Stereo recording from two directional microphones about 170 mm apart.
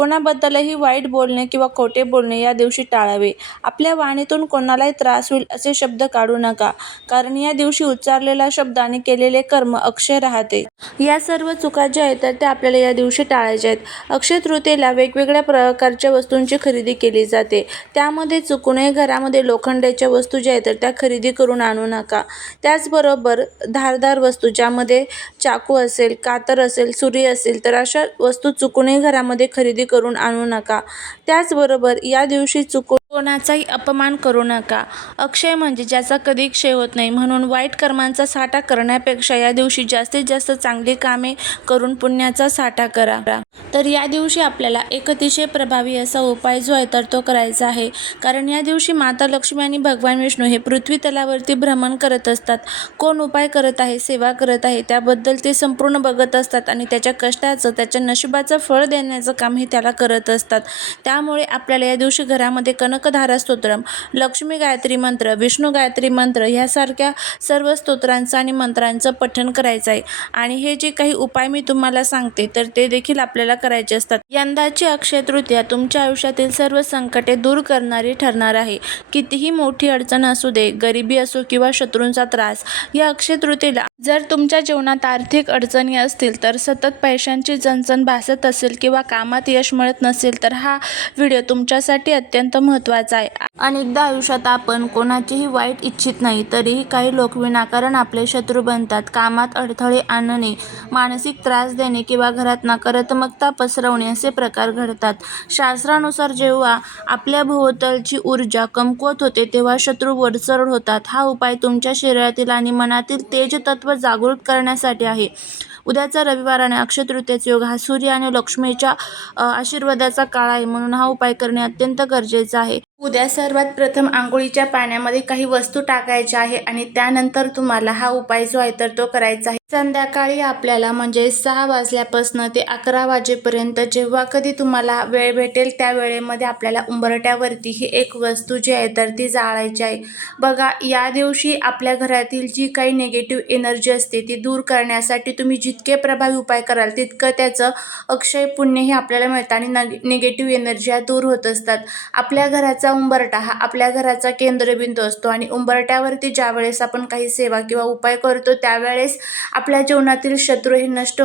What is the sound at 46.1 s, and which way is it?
A woman's voice, 35° right (ahead or behind).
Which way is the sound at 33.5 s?
60° right (ahead or behind).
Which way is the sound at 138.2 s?
10° right (ahead or behind).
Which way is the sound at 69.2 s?
45° right (ahead or behind).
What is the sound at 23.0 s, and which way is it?
A woman's voice, 5° left (ahead or behind).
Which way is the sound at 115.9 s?
20° right (ahead or behind).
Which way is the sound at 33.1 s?
45° right (ahead or behind).